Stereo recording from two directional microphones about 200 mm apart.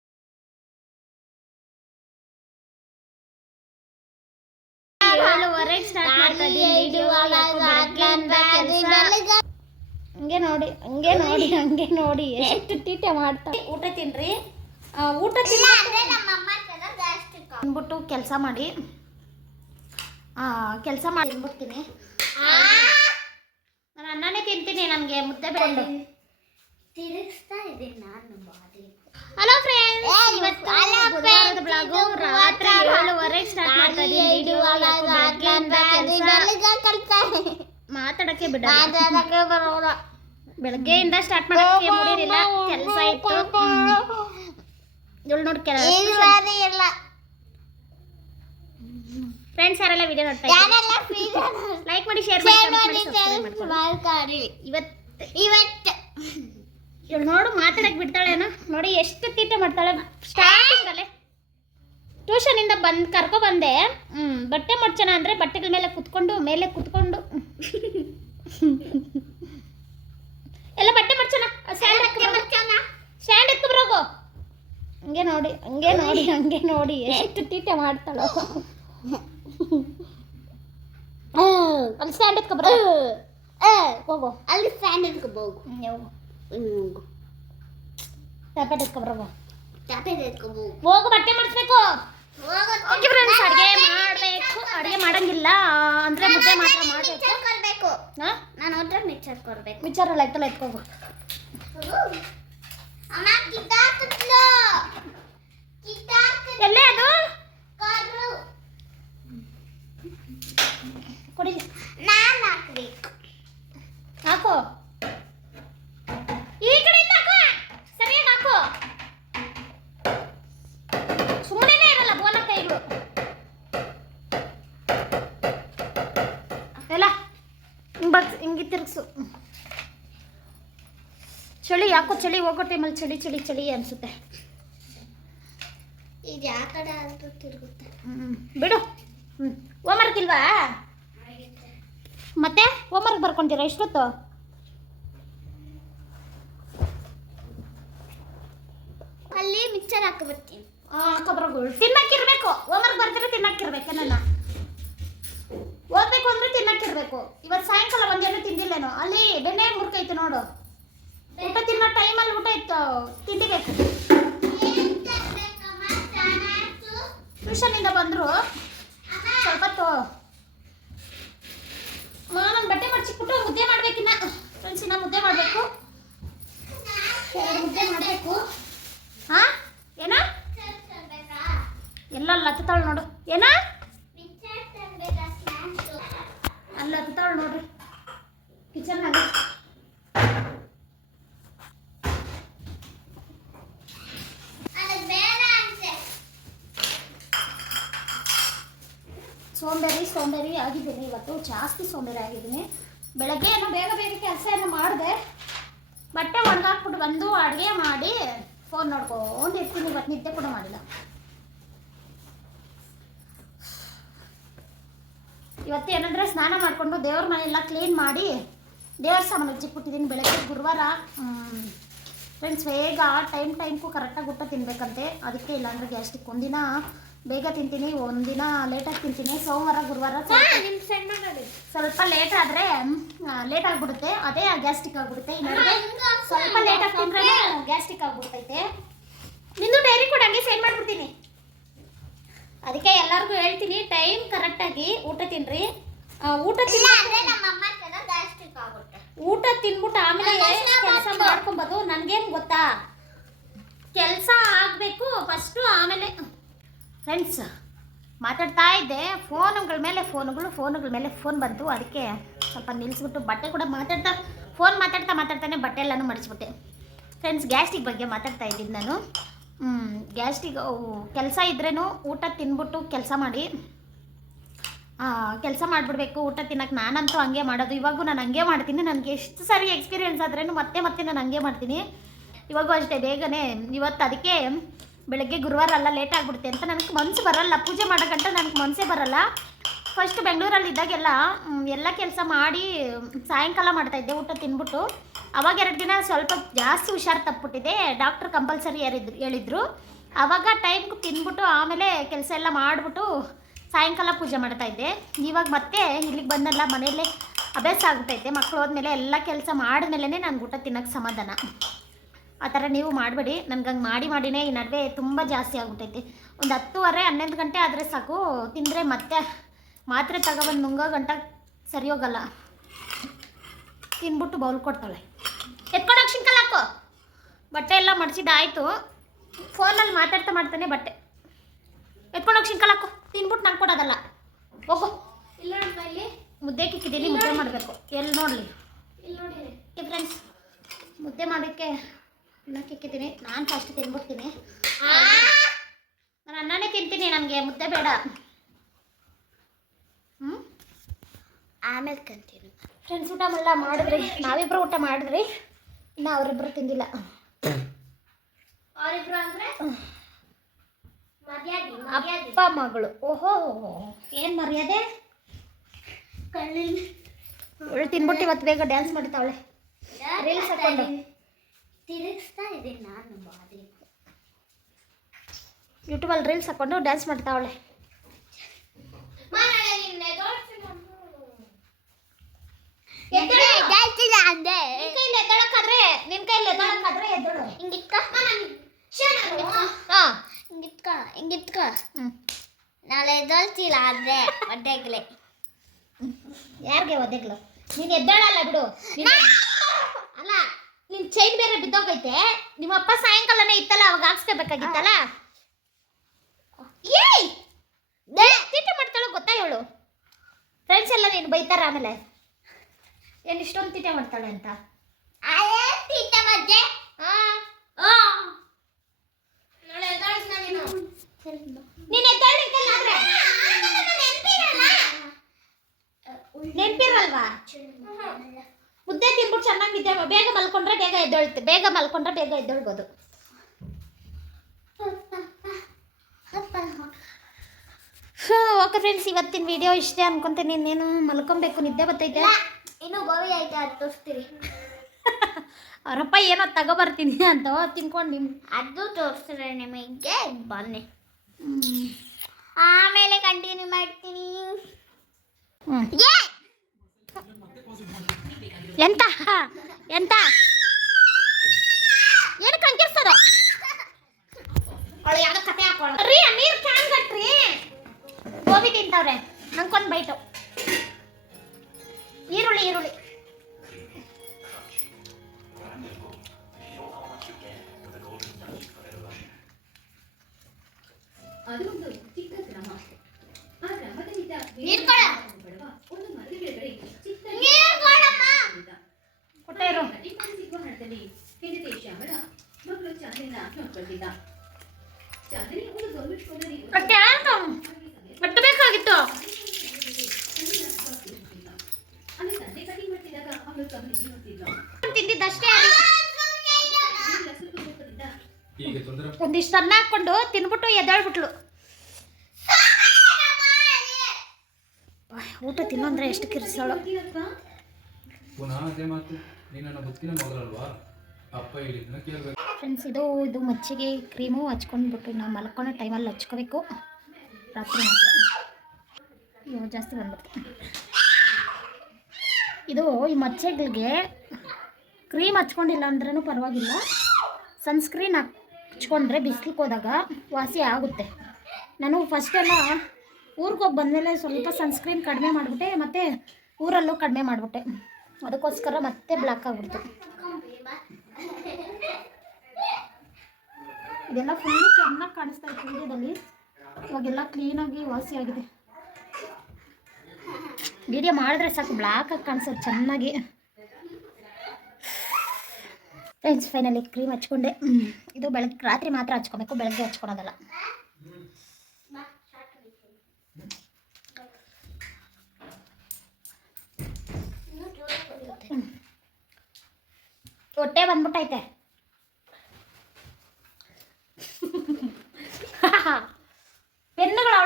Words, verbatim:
ಹಂಗೆ ನೋಡಿ ಹಂಗೆ ನೋಡಿ ಹಂಗೆ ನೋಡಿ ಎಷ್ಟು ತೀಟೆ ಮಾಡ್ತಾ. ಊಟ ತಿನ್ರಿ, ಊಟ ತಿನ್ಬಿಟ್ಟು ಕೆಲಸ ಮಾಡಿ ಕೆಲಸ ಮಾಡಿ ತಿನ್ಬಿಡ್ತೀನಿ. ನಾನು ಅನ್ನನೇ ತಿಂತೀನಿ, ನನಗೆ ಮುದ್ದೆ ಬೇಡ. ತಿರುಗಿಸ್ತಾ ಇದ್ದೀನಿ ನಾನು ಬಾಡಿ. ಹಲೋ ಫ್ರೆಂಡ್ಸ್, ಇವತ್ತು ಬುಧವಾರದ ಬ್ಲಾಗು ರಾತ್ರಿ ಏಳುವರೆಗೆ ಸ್ಟಾರ್ಟ್ ಮಾಡ್ತಾ ಇದ್ದೀನಿ. ಮಾತಾಡಕ್ಕೆ ಬಿಡ, ಬೆಳಗ್ಗೆಯಿಂದ ಸ್ಟಾರ್ಟ್ ಮಾಡಕ್ಕೆ ಮುಗಿದಿಲ್ಲ, ಕೆಲಸ ಇತ್ತು. ಇವಳು ನೋಡಿ ಕೆಲಸ ಫ್ರೆಂಡ್ಸ್ ಯಾರೆಲ್ಲ ವಿಡಿಯೋ ನೋಡ್ತಾ ಇದ್ದಾರೆ ಲೈಕ್ ಮಾಡಿ, ಶೇರ್ ಮಾಡಿ. ಇವತ್ತು ಇವತ್ತು ಇವಳು ನೋಡು ಮಾತಾಡಕ್ಕೆ ಬಿಡ್ತಾಳೇನೋ ನೋಡಿ, ಎಷ್ಟು ತೀಟೆ ಮಾಡ್ತಾಳೆ. ಸ್ಟಾರ್ಟಿಂಗಲ್ಲೇ ಟ್ಯೂಷನಿಂದ ಬಂದು ಕರ್ಕೊ ಬಂದೆ, ಬಟ್ಟೆ ಮಡ್ಚೋಣ ಅಂದರೆ ಬಟ್ಟೆಗಳ ಮೇಲೆ ಕುತ್ಕೊಂಡು ಮೇಲೆ ಕುತ್ಕೊಂಡು ಎಲ್ಲ ಬಟ್ಟೆ ಮಡ್ಚೋಣ, ಸ್ಯಾಂಡ್ ಹಾಕೋಣ, ಸ್ಯಾಂಡ್ ಎತ್ಕೊಬ್ರೋಗು. ಹಂಗೆ ನೋಡಿ ಹಂಗೆ ನೋಡಿ ಹಂಗೆ ನೋಡಿ ಎಷ್ಟು ತೀಟೆ ಮಾಡ್ತಾಳೋ. ಅಲ್ಲಿ ಸ್ಟ್ಯಾಂಡ್ ಎತ್ಕೊಬ್ರ ಹೋಗು, ಅಲ್ಲಿ ಸ್ಟ್ಯಾಂಡ್ ಎತ್ಕೊಬೋಗು, ಟ್ಯಾಪೆಟ್ ಎತ್ಕೊಬ್ರಗು, ಟ್ಯಾಪೆಟ್ ಎತ್ಕೊಬೋಗು, ಹೋಗು ಬಟ್ಟೆ ಮಾಡಿಸ್ಬೇಕು. ಓಕೆ ಫ್ರೆಂಡ್ಸ್, ಅಡುಗೆ ಮಾಡಬೇಕು. ಅಡುಗೆ ಮಾಡಂಗಿಲ್ಲ ಅಂದರೆ ಮುದ್ದೆ ಮಾತ್ರ ಮಾಡಬೇಕು. ಹಾಂ, ನಾನು ಹೋದ್ರೆ ಮಿಕ್ಸರ್ ಕೊಡ್ಬೇಕು. ಮಿಕ್ಸರಲ್ಲಿ ಆಯ್ತಲ್ಲ ಎತ್ಕೋಗು. ಎಲ್ಲೇ ಅದು ಕೊಡಿ, ನಾನು ಹಾಕಬೇಕು. ಹಾಕೋ, ಈ ಕಡೆಯಿಂದ ಹಾಕೋ, ಸರಿಯಾಗಿ ಹಾಕೋ. ಸುಮ್ಮನೆ ಇರಲ್ಲ ಬೋಲ ಕೈಗಳು ಎಲ್ಲ. ಬಗ್ಸ್ ಹಿಂಗೆ ತಿರುಗಿಸು. ಚಳಿ ಯಾಕೋ, ಚಳಿ ಹೋಗೋ ಟೈಮಲ್ಲಿ ಚಳಿ ಚಳಿ ಚಳಿ ಅನಿಸುತ್ತೆ. ಇದು ಯಾವ ಕಡೆ ಆದರೂ ತಿರುಗುತ್ತೆ. ಹ್ಞೂ ಬಿಡು. ಹ್ಞೂ ಹೋಮ್ವರ್ಕ್ ಇಲ್ವಾ? ಮತ್ತೆ ಹೋಮ್ವರ್ಕ್ ಬರ್ಕೊಂತೀರಾ ಇಷ್ಟೊತ್ತು? ಅಲ್ಲಿ ಮಿಕ್ಸರ್ ಹಾಕಬರ್ತೀನಿ. ಹಾಕೋಬ್ರಗಳು ತಿನ್ನಕ್ಕಿರ್ಬೇಕು. ಹೋಮ್ವರ್ಕ್ ಬರ್ತೀರ ತಿನ್ನಕ್ಕಿರ್ಬೇಕು. ನನ್ನ ಓದಬೇಕು ಅಂದರೆ ತಿನ್ನಕ್ಕಿರ್ಬೇಕು. ಇವತ್ತು ಸಾಯಂಕಾಲ ಒಂದೇನು ತಿಂದಿಲ್ಲೇನೋ, ಅಲ್ಲಿ ಬೆಣ್ಣೆ ಮುರ್ಕೈತೆ ನೋಡು. ಊಟ ತಿನ್ನೋ ಟೈಮಲ್ಲಿ ಊಟ ಇತ್ತು ತಿಂದಿಬೇಕು. ಟ್ಯೂಷನಿಂದ ಬಂದರು ಸ್ವಲ್ಪ ನಾನು ಬಟ್ಟೆ ಮಡಚಿಬಿಟ್ಟು ಮುದ್ದೆ ಮಾಡಬೇಕಿನ್ನ ಫ್ರೆಂಡ್ಸ್. ಇನ್ನು ಮುದ್ದೆ ಮಾಡಬೇಕು, ಎರಡು ಮುದ್ದೆ ಮಾಡಬೇಕು. ಹಾಂ ಏನ ಎಲ್ಲ ಲತ್ತಾಳು ನೋಡು. ಏನ ಅಲ್ಲ ಹತ್ತಾಳು ನೋಡ್ರಿ ಕಿಚನ್ನಲ್ಲಿ. ಸೋಂಬೇರಿ ಸೋಂಬೇರಿ ಆಗಿದ್ದೀನಿ ಇವತ್ತು, ಜಾಸ್ತಿ ಸೋಂಬೇರಿ ಆಗಿದ್ದೀನಿ. ಬೆಳಗ್ಗೆ ಏನೋ ಬೇಗ ಬೇಗ ಕೆಲಸ ಏನೋ ಮಾಡಿದೆ, ಬಟ್ಟೆ ಒಣಗಾಕ್ಬಿಟ್ಟು ಬಂದು ಅಡುಗೆ ಮಾಡಿ ಫೋನ್ ನೋಡ್ಕೊಂಡು ಇರ್ತೀನಿ. ಇವತ್ತು ನಿದ್ದೆ ಕೂಡ ಮಾಡಿಲ್ಲ. ಇವತ್ತು ಏನಂದರೆ ಸ್ನಾನ ಮಾಡಿಕೊಂಡು ದೇವ್ರ ಮನೆಯೆಲ್ಲ ಕ್ಲೀನ್ ಮಾಡಿ ದೇವ್ರ ಸಾಮಾನು ಹಚ್ಚಿಬಿಟ್ಟಿದ್ದೀನಿ. ಬೆಳಗ್ಗೆ ಗುರುವಾರ ಫ್ರೆಂಡ್ಸ್, ಬೇಗ ಟೈಮ್ ಟೈಮ್ಗೂ ಕರೆಕ್ಟಾಗಿ ಊಟ ತಿನ್ನಬೇಕಂತೆ. ಅದಕ್ಕೆ ಇಲ್ಲಾಂದರೆ ಗ್ಯಾಸ್ಟ್ರಿಕ್. ಒಂದಿನ ಬೇಗ ತಿಂತೀನಿ, ಒಂದಿನ ಲೇಟಾಗಿ ತಿಂತೀನಿ. ಸೋಮವಾರ ಗುರುವಾರ ಸ್ವಲ್ಪ ಲೇಟ್ ಆದರೆ ಲೇಟ್ ಆಗಿಬಿಡುತ್ತೆ, ಅದೇ ಗ್ಯಾಸ್ಟ್ರಿಕ್ ಆಗಿಬಿಡುತ್ತೆ. ಇಲ್ಲಾಂದರೆ ಸ್ವಲ್ಪ ಲೇಟಾಗಿ ತಿಂದ್ರೆ ಗ್ಯಾಸ್ಟ್ರಿಕ್ ಆಗಿಬಿಡ್ತೈತೆ. ನಿಂದು ಡೈರಿ ಕೂಡ ಹಂಗೆ ಸೆಂಡ್ ಮಾಡಿಬಿಡ್ತೀನಿ. ಅದಕ್ಕೆ ಎಲ್ಲರಿಗೂ ಹೇಳ್ತೀನಿ, ಟೈಮ್ ಕರೆಕ್ಟಾಗಿ ಊಟ ತಿನ್ನಿರಿ. ಊಟ ಊಟ ತಿನ್ಬಿಟ್ಟು ಆಮೇಲೆ ಕೆಲಸ ಮಾಡ್ಕೊಬೋದು. ನನಗೇನು ಗೊತ್ತಾ, ಕೆಲಸ ಆಗಬೇಕು ಫಸ್ಟು, ಆಮೇಲೆ ಫ್ರೆಂಡ್ಸ್ ಮಾತಾಡ್ತಾ ಇದ್ದೆ. ಫೋನುಗಳ ಮೇಲೆ ಫೋನುಗಳು ಫೋನುಗಳ ಮೇಲೆ ಫೋನ್ ಬಂತು. ಅದಕ್ಕೆ ಸ್ವಲ್ಪ ನಿಲ್ಲಿಸ್ಬಿಟ್ಟು ಬಟ್ಟೆ ಕೂಡ ಮಾತಾಡ್ತಾ ಫೋನ್ ಮಾತಾಡ್ತಾ ಮಾತಾಡ್ತಾನೆ ಬಟ್ಟೆ ಎಲ್ಲನೂ ಮಡಿಸ್ಬಿಟ್ಟೆ. ಫ್ರೆಂಡ್ಸ್, ಗ್ಯಾಸ್ಟ್ರಿಕ್ ಬಗ್ಗೆ ಮಾತಾಡ್ತಾ ಇದ್ದೀನಿ ನಾನು. ಗ್ಯಾಸ್ಟ್ರಿಕ್ ಕೆಲಸ ಇದ್ರೇನು ಊಟ ತಿನ್ಬಿಟ್ಟು ಕೆಲಸ ಮಾಡಿ ಕೆಲಸ ಮಾಡಿಬಿಡ್ಬೇಕು. ಊಟ ತಿನ್ನೋಕ್ಕೆ ನಾನಂತೂ ಹಂಗೆ ಮಾಡೋದು. ಇವಾಗೂ ನಾನು ಹಂಗೆ ಮಾಡ್ತೀನಿ. ನನಗೆ ಎಷ್ಟು ಸಾರಿ ಎಕ್ಸ್ಪೀರಿಯೆನ್ಸ್ ಆದ್ರೂ ಮತ್ತೆ ಮತ್ತೆ ನಾನು ಹಂಗೆ ಮಾಡ್ತೀನಿ. ಇವಾಗೂ ಅಷ್ಟೇ ಬೇಗನೆ. ಇವತ್ತು ಅದಕ್ಕೆ ಬೆಳಗ್ಗೆ ಗುರುವಾರ ಎಲ್ಲ ಲೇಟ್ ಆಗಿಬಿಡುತ್ತೆ ಅಂತ ನನಗೆ ಮನಸ್ಸು ಬರಲ್ಲ. ಪೂಜೆ ಮಾಡೋ ಗಂಟ ನನಗೆ ಮನಸ್ಸೇ ಬರಲ್ಲ. ಫಸ್ಟ್ ಬೆಂಗಳೂರಲ್ಲಿ ಇದ್ದಾಗೆಲ್ಲ ಎಲ್ಲ ಕೆಲಸ ಮಾಡಿ ಸಾಯಂಕಾಲ ಮಾಡ್ತಾಯಿದ್ದೆ ಊಟ ತಿನ್ಬಿಟ್ಟು. ಅವಾಗ ಎರಡು ದಿನ ಸ್ವಲ್ಪ ಜಾಸ್ತಿ ಹುಷಾರು ತಪ್ಪಿಬಿಟ್ಟಿದೆ. ಡಾಕ್ಟ್ರು ಕಂಪಲ್ಸರಿ ಯಾರಿದ್ರು ಹೇಳಿದ್ರು. ಆವಾಗ ಟೈಮ್ಗೆ ತಿನ್ಬಿಟ್ಟು ಆಮೇಲೆ ಕೆಲಸ ಎಲ್ಲ ಮಾಡಿಬಿಟ್ಟು ಸಾಯಂಕಾಲ ಪೂಜೆ ಮಾಡ್ತಾಯಿದ್ದೆ. ಇವಾಗ ಮತ್ತೆ ಇಲ್ಲಿಗೆ ಬಂದಲ್ಲ, ಮನೆಯಲ್ಲೇ ಅಭ್ಯಾಸ ಆಗ್ಬಿಟ್ಟೈತೆ. ಮಕ್ಕಳು ಹೋದ್ಮೇಲೆ ಎಲ್ಲ ಕೆಲಸ ಮಾಡಿದ್ಮೇಲೆ ನನಗೆ ಊಟ ತಿನ್ನೋಕ್ಕೆ ಸಮಾಧಾನ. ಆ ಥರ ನೀವು ಮಾಡಬೇಡಿ. ನನಗೆ ಹಂಗೆ ಮಾಡಿ ಮಾಡಿನೇ ಈ ನಡುವೆ ತುಂಬ ಜಾಸ್ತಿ ಆಗ್ಬಿಟ್ಟೈತಿ. ಒಂದು ಹತ್ತುವರೆ ಹನ್ನೊಂದು ಗಂಟೆ ಆದರೆ ಸಾಕು, ತಿಂದರೆ ಮತ್ತೆ ಮಾತ್ರೆ ತಗೊಬಂದು ನುಂಗೋ ಗಂಟ ಸರಿ ಹೋಗಲ್ಲ. ತಿನ್ಬಿಟ್ಟು ಬೌಲ್ ಕೊಡ್ತಾಳೆ. ಎತ್ಕೊಂಡೋಗಿ ಶಿಂಕಲ್ ಹಾಕು. ಬಟ್ಟೆ ಎಲ್ಲ ಮಡಿಸಿದಾಯಿತು. ಫೋನಲ್ಲಿ ಮಾತಾಡ್ತಾ ಮಾಡ್ತಾನೆ ಬಟ್ಟೆ ಎತ್ಕೊಂಡೋಗಿ ಶಿಂಕಲ್ ಹಾಕು. ತಿನ್ಬಿಟ್ಟು ನಂಗೆ ಕೊಡೋದಲ್ಲ. ಹೋಗು. ಇಲ್ಲ ಇಲ್ಲಿ ಮುದ್ದೆ ಕಿಕ್ಕಿದ್ದೀನಿ, ಮುದ್ದೆ ಮಾಡಬೇಕು. ಎಲ್ಲಿ ನೋಡಲಿ. ಇಲ್ಲಿ ನೋಡಿ ಫ್ರೆಂಡ್ಸ್, ಮುದ್ದೆ ಮಾಡೋಕ್ಕೆ ಅನ್ನ ಕಿಕ್ಕಿದ್ದೀನಿ. ನಾನು ಫಸ್ಟ್ ತಿನ್ಬಿಡ್ತೀನಿ. ನಾನು ಅನ್ನನೇ ತಿಂತೀನಿ, ನನಗೆ ಮುದ್ದೆ ಬೇಡ. ಹ್ಞೂ ಆಮೇಲೆ ಕಂತೀನಿ. ಫ್ರೆಂಡ್ಸ್ ಊಟ ಎಲ್ಲ ಮಾಡಿದ್ರಿ, ನಾವಿಬ್ಬರು ಊಟ ಮಾಡಿದ್ರಿ, ಇನ್ನು ಅವರಿಬ್ಬರು ತಿಂದಿಲ್ಲ. ಅವರಿಬ್ಬರು ಅಂದರೆ ಅಪ್ಪ ಮಗಳು. ಓಹೋ ಏನು ಮರ್ಯಾದೆ. ಕಳ್ಳಿ ಒಳ್ಳೆ ತಿನ್ಬಿಟ್ಟು ಇವತ್ತು ಬೇಗ ಡ್ಯಾನ್ಸ್ ಮಾಡ್ತಾವಳೆ. ರೀಲ್ಸ್ ಹಾಕೊಂಡು ತಿರುಗಿಸ್ತಾ ಇದ್ದೀನಿ ನಾನು. ಬಾಡಿ ಯೂಟ್ಯೂಬಲ್ಲಿ ರೀಲ್ಸ್ ಹಾಕೊಂಡು ಡ್ಯಾನ್ಸ್ ಮಾಡ್ತಾವಳೆ. ಎದ್ದೊಳಕ್ಕಾದ್ರೆ ನಿನ್ ಕೈಯಲ್ಲಿ ಎದ್ದೊಳಕ್ಕಾದ್ರೆ ಎದ್ದೊಳು. ಹಿಂಗಿಟ್ಕ ಹಾಂ ಹಿಂಗಿಟ್ಕ ಹಿಂಗಿಟ್ಕ. ಹ್ಞೂ ನಾಳೆ ಎದ್ದೊಳ್ತಿಲ್ಲ ಆದರೆ ಒದ್ದೆಗ್ಲೆ. ಯಾರಿಗೆ ಒದ್ದೆಗ್ಲು? ನೀನು ಎದ್ದಳಲ್ಲ ಬಿಡು. ಅಲ್ಲ ನಿನ್ನ ಚೈನ್ ಬೇರೆ ಬಿದ್ದೋಗೈತೆ. ನಿಮ್ಮಪ್ಪ ಸಾಯಂಕಾಲನೇ ಇತ್ತಲ್ಲ, ಅವಾಗ ಹಾಕ್ಸ್ಕೋಬೇಕಾಗಿತ್ತಲ್ಲ. ಏಯ್ ತೀಟೆ ಮಾಡ್ತಾಳೋ ಗೊತ್ತಾ ಹೇಳು. ಫ್ರೆಂಡ್ಸ್ ಎಲ್ಲ ನೀನು ಬೈತಾರ ಆಮೇಲೆ ಏನು ಇಷ್ಟೊಂದು ತೀಟೆ ಮಾಡ್ತಾಳೆ ಅಂತ. ತೀಟೆ ಮಧ್ಯೆ ನೆನಪಿರಲ್ವಾ? ಮುದ್ದೆ ತಿನ್ಬಿಟ್ಟು ಚೆನ್ನಾಗಿ ನಿದ್ದೆ ಬೇಗ ಮಲ್ಕೊಂಡ್ರೆ ಬೇಗ ಎದ್ದೊಳ್ತೆ. ಬೇಗ ಮಲ್ಕೊಂಡ್ರೆ ಬೇಗ ಎದ್ದೊಳ್ಬೋದು. ಓಕೆ ಫ್ರೆಂಡ್ಸ್, ಇವತ್ತಿನ ವಿಡಿಯೋ ಇಷ್ಟೇ ಅನ್ಕೊಂತೀನಿ. ಇನ್ನೇನು ಮಲ್ಕೊಬೇಕು, ನಿದ್ದೆ ಬರ್ತೈತೆ. ಇನ್ನೂ ಗೋವಿ ಐತೆ, ಅದು ತೋರಿಸ್ತೀರಿ. ಅವರಪ್ಪ ಏನೋ ತಗೋಬರ್ತೀನಿ ಅಂತ ತಿನ್ಕೊಂಡು ನಿಮ್ಮ ಅದು ತೋರಿಸ್ತಾರೆ ನಿಮಗೆ. ಬನ್ನಿ ಆಮೇಲೆ ಕಂಟಿನ್ಯೂ ಮಾಡ್ತೀನಿ. ಎಂತ ಎಂತ ಏನು ಕಂಕಿರ್ಸೋದು? ಅವಳು ಯಾವ್ದೋ ಕತೆ ಹಾಕೊಳ್ಳ ರೀ. ನೀರು ಕ್ಯಾನ್ ಕಟ್ರಿ. ಗೋಬಿ ತಿಂತವ್ರೆ, ನಂಗೊಂದು ಬೈಟು. ಈರುಳ್ಳಿ ಈರುಳ್ಳಿ ಅದೊಂದು ಚಿಕ್ಕ ಗ್ರಾಮ. ಆ ಗ್ರಾಮದಲ್ಲಿದ್ದ ಬಡವ ಒಂದು ಮರದ ಕೆಳಗಡೆ ಚಿಕ್ಕ ಸಿಗುವ ಹಣದಲ್ಲಿ ಹೆಂಡತಿ ಶ್ಯಾಮಳ ಮಗಳು ಚಾಂದ್ರಿನ ನೋಡ್ಕೊಳ್ತಿದ್ದ. ಚಾಂದ್ರಿ ಒಂದು ಗೌರ್ಮೆಂಟ್ ಸ್ಕೂಲಲ್ಲಿ ಬೇಕಾಗಿತ್ತು. ಅಲ್ಲಿ ತಂದೆ ಕಟಿಂಗ್ ಮಾಡ್ತಿದ್ದಾಗ ಅವಳು ಗಮನಿಸಿ ನೋಡ್ತಿದ್ಲು. ತಿಂದಿದ್ದಷ್ಟೇ ಒಂದಿಷ್ಟು ಅನ್ನ ಹಾಕೊಂಡು ತಿನ್ಬಿಟ್ಟು ಎದ್ದಾಳ್ಬಿಟ್ಲು. ಊಟ ತಿನ್ನೋಂದ್ರೆ ಎಷ್ಟು ಕಿರ್ಸೋಳು. ಫ್ರೆಂಡ್ಸ್, ಇದು ಇದು ಮಚ್ಚಿಗೆ ಕ್ರೀಮು ಹಚ್ಕೊಂಡ್ಬಿಟ್ಟು ನಾವು ಮಲ್ಕೊಳ್ಳೋ ಟೈಮಲ್ಲಿ ಹಚ್ಕೋಬೇಕು. ರಾತ್ರಿ ಮಾತ್ರ ಇವು ಜಾಸ್ತಿ ಬಂದ್ಬಿಡ್ತು. ಇದು ಈ ಮಚ್ಚೆಗಳಿಗೆ ಕ್ರೀಮ್ ಹಚ್ಕೊಂಡಿಲ್ಲ ಅಂದ್ರೂ ಪರವಾಗಿಲ್ಲ, ಸನ್ಸ್ಕ್ರೀನ್ ಹಚ್ಕೊಂಡ್ರೆ ಬಿಸಿಲಿಗೆ ಹೋದಾಗ ವಾಸಿ ಆಗುತ್ತೆ. ನಾನು ಫಸ್ಟೆಲ್ಲ ಊರಿಗೆ ಹೋಗಿ ಬಂದಮೇಲೆ ಸ್ವಲ್ಪ ಸನ್ಸ್ಕ್ರೀನ್ ಕಡಿಮೆ ಮಾಡಿಬಿಟ್ಟೆ, ಮತ್ತು ಊರಲ್ಲೂ ಕಡಿಮೆ ಮಾಡಿಬಿಟ್ಟೆ. ಅದಕ್ಕೋಸ್ಕರ ಮತ್ತೆ ಬ್ಲ್ಯಾಕ್ ಆಗಿಬಿಡ್ತು. ಇದೆಲ್ಲ ಫುಲ್ಲು ಚೆನ್ನಾಗಿ ಕಾಣಿಸ್ತಾ ಇತ್ತು ವಿಡಿಯೋದಲ್ಲಿ. ಇವಾಗೆಲ್ಲ ಕ್ಲೀನಾಗಿ ವಾಸಿ ಆಗಿದೆ. ವಿಡಿಯೋ ಮಾಡಿದ್ರೆ ಸಾಕು ಬ್ಲ್ಯಾಕಾಗಿ ಕಾಣಿಸೋದು ಚೆನ್ನಾಗಿ. Friends, finally cream ಹಚ್ಕೊಂಡೆ. ಇದು ಬೆಳಗ್ಗೆ ರಾತ್ರಿ ಮಾತ್ರ ಹಚ್ಕೊಬೇಕು, ಬೆಳಗ್ಗೆ ಹಚ್ಕೊಳೋದಲ್ಲ. ಹೊಟ್ಟೆ ಬಂದ್ಬಿಟ್ಟೈತೆ. ಪೆನ್ನುಗಳು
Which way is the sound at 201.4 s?
20° left (ahead or behind).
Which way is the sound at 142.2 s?
Centre (ahead or behind).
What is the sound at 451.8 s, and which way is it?
A child's voice, centre (ahead or behind).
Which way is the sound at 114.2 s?
25° right (ahead or behind).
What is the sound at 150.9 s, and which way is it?
A woman's voice, 30° left (ahead or behind).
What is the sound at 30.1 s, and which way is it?
A woman's voice, 10° left (ahead or behind).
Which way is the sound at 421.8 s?
25° right (ahead or behind).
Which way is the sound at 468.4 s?
15° right (ahead or behind).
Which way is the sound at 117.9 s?
25° right (ahead or behind).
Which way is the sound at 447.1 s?
15° right (ahead or behind).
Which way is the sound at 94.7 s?
Centre (ahead or behind).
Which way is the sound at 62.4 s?
Centre (ahead or behind).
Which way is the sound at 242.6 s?
10° left (ahead or behind).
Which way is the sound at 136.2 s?
50° left (ahead or behind).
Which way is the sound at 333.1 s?
20° left (ahead or behind).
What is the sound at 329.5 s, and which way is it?
Speech, 10° left (ahead or behind).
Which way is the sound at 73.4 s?
5° left (ahead or behind).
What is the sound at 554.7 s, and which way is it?
A woman's voice, 25° left (ahead or behind).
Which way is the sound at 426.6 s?
35° right (ahead or behind).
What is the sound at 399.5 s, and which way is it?
Baby laughter, 25° right (ahead or behind).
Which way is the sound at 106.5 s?
10° left (ahead or behind).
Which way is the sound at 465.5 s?
5° right (ahead or behind).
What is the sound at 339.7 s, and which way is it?
A child's voice, centre (ahead or behind).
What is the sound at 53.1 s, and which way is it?
A child's voice, 15° left (ahead or behind).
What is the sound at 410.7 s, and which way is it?
A woman's voice, 15° right (ahead or behind).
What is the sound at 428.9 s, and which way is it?
A woman's voice, 30° right (ahead or behind).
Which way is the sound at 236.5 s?
10° left (ahead or behind).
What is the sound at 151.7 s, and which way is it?
A woman's voice, 10° left (ahead or behind).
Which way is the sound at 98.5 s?
55° right (ahead or behind).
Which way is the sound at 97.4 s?
55° right (ahead or behind).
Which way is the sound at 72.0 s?
30° left (ahead or behind).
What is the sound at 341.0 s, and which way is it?
Speech, 5° left (ahead or behind).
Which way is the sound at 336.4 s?
10° left (ahead or behind).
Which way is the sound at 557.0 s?
25° left (ahead or behind).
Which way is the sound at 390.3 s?
50° left (ahead or behind).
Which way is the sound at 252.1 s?
10° left (ahead or behind).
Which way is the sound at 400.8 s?
25° right (ahead or behind).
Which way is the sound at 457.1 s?
5° left (ahead or behind).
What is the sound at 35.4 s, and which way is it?
Child singing, 15° left (ahead or behind).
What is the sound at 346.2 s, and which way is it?
Speech, 5° left (ahead or behind).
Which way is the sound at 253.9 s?
10° left (ahead or behind).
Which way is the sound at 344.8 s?
25° right (ahead or behind).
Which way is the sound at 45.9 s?
20° left (ahead or behind).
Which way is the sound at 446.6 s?
Centre (ahead or behind).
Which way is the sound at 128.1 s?
10° left (ahead or behind).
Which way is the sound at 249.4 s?
10° left (ahead or behind).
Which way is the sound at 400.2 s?
25° right (ahead or behind).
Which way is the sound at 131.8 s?
10° left (ahead or behind).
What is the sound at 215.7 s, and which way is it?
A woman's voice, 5° left (ahead or behind).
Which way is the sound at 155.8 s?
15° left (ahead or behind).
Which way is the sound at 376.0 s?
5° left (ahead or behind).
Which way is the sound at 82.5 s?
30° left (ahead or behind).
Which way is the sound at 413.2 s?
45° right (ahead or behind).